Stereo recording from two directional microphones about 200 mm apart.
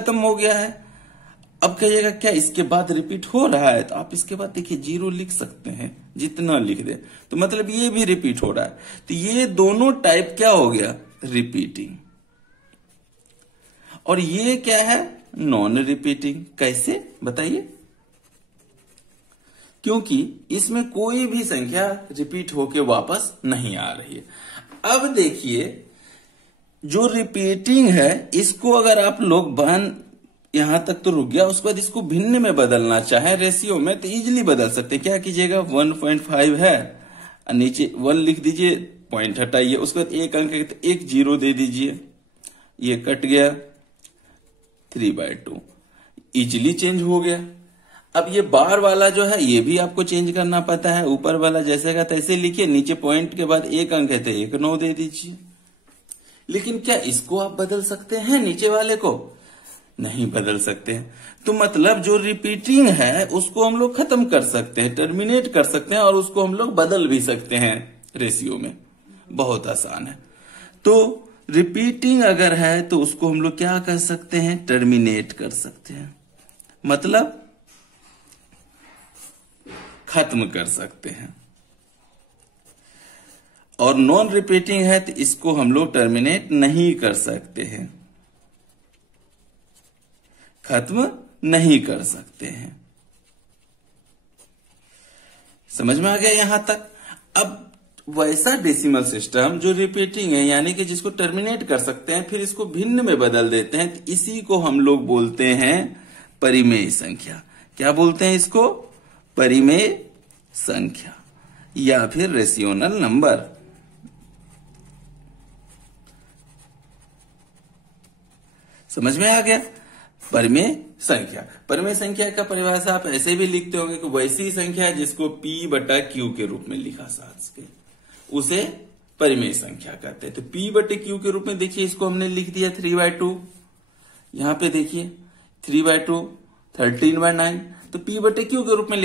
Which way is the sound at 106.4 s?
50° right (ahead or behind).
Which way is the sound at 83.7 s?
40° right (ahead or behind).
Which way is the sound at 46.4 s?
30° right (ahead or behind).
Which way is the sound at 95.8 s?
35° right (ahead or behind).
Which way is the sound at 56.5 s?
20° right (ahead or behind).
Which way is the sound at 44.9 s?
30° right (ahead or behind).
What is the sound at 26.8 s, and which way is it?
Speech, 40° right (ahead or behind).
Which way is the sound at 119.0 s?
45° right (ahead or behind).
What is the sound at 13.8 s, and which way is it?
Speech, 35° right (ahead or behind).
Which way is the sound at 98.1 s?
15° right (ahead or behind).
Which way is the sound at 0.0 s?
35° right (ahead or behind).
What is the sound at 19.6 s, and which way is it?
Speech, 20° right (ahead or behind).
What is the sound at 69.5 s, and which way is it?
Speech, 35° right (ahead or behind).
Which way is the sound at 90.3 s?
40° right (ahead or behind).